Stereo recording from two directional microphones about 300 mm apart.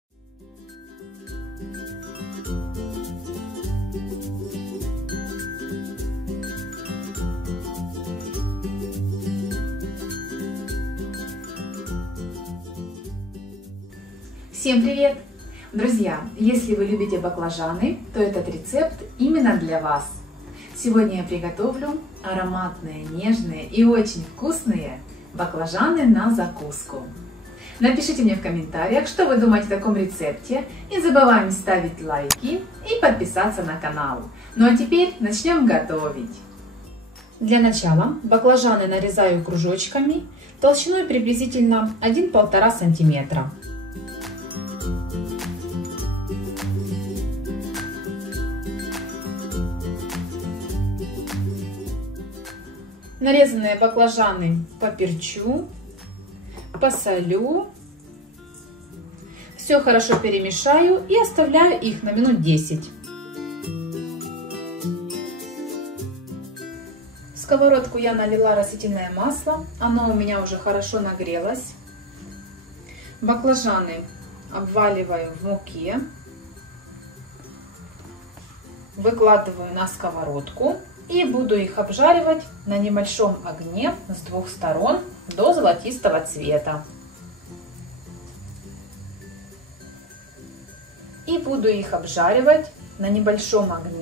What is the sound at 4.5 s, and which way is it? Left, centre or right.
Music, centre.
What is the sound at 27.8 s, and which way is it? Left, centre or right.
A woman's voice, centre.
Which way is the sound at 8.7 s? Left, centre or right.
Centre.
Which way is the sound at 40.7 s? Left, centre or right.
Right.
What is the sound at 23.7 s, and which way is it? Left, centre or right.
A woman's voice, centre.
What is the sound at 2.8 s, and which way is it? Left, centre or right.
Music, centre.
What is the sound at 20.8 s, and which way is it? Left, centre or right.
A woman's voice, centre.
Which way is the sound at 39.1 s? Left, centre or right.
Right.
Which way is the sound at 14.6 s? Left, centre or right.
Centre.